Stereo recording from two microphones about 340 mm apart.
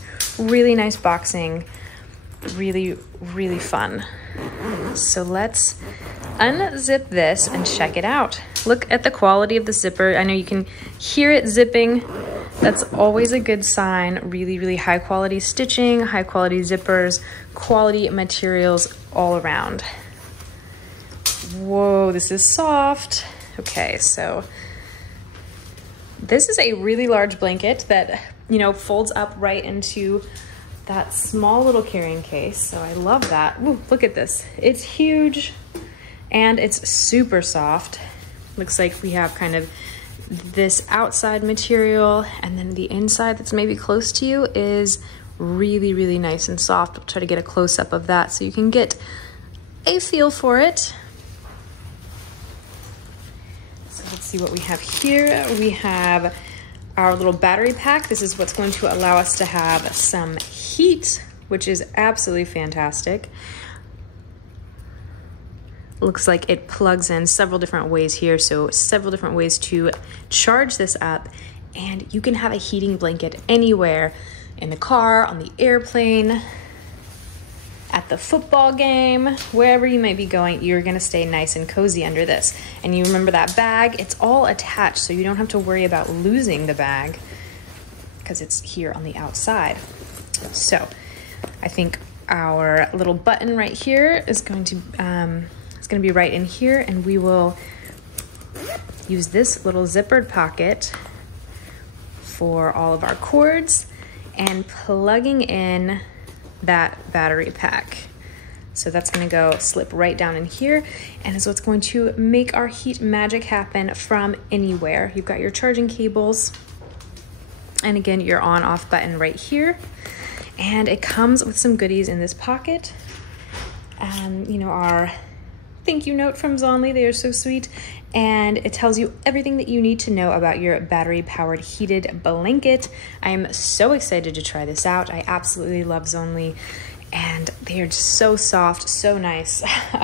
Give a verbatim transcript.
Really nice boxing, really, really fun. So let's unzip this and check it out. Look at the quality of the zipper. I know you can hear it zipping. That's always a good sign. Really, really high quality stitching, high quality zippers, quality materials all around. Whoa, this is soft. Okay, so this is a really large blanket that, you know, folds up right into that small little carrying case. So I love that. Ooh, look at this. It's huge and it's super soft. Looks like we have kind of this outside material, and then the inside that's maybe close to you is really, really nice and soft. I'll try to get a close-up of that so you can get a feel for it. So let's see what we have here. We have our little battery pack. This is what's going to allow us to have some heat, which is absolutely fantastic. Looks like it plugs in several different ways here, so several different ways to charge this up, and you can have a heating blanket anywhere, in the car, on the airplane, at the football game, wherever you might be going. You're gonna stay nice and cozy under this. And you remember that bag, it's all attached, so you don't have to worry about losing the bag because it's here on the outside. So I think our little button right here is going to um, going to be right in here, and we will use this little zippered pocket for all of our cords and plugging in that battery pack. So that's going to go slip right down in here, and is what's going to make our heat magic happen from anywhere. You've got your charging cables, and again, your on off button right here, and it comes with some goodies in this pocket. Um, you know, our thank you note from Zonly, they are so sweet, and it tells you everything that you need to know about your battery powered heated blanket. I am so excited to try this out. I absolutely love Zonly, and they are just so soft, so nice.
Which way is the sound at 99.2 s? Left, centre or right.
Left.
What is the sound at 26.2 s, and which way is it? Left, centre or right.
Speech, centre.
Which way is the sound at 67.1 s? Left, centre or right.
Left.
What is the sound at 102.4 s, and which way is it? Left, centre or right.
Speech, left.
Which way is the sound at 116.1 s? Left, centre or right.
Left.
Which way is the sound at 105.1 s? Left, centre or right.
Left.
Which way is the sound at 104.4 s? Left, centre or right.
Left.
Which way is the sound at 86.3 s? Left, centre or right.
Left.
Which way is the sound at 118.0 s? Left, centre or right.
Left.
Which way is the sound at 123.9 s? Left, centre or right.
Left.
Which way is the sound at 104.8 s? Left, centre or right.
Left.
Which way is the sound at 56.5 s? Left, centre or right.
Left.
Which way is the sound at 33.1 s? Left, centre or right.
Left.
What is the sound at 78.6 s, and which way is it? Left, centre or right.
A woman's voice, left.